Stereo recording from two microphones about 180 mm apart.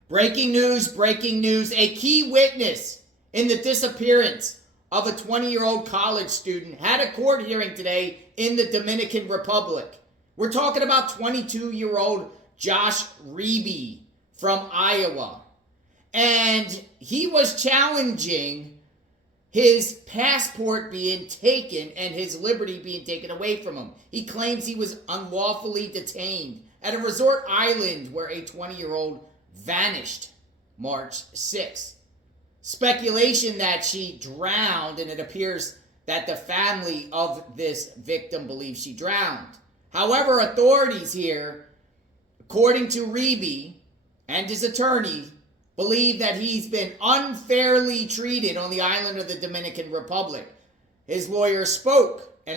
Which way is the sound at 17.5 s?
40° right (ahead or behind).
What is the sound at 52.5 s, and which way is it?
Burping, 40° right (ahead or behind).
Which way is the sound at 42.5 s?
40° right (ahead or behind).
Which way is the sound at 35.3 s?
40° right (ahead or behind).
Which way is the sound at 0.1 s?
40° right (ahead or behind).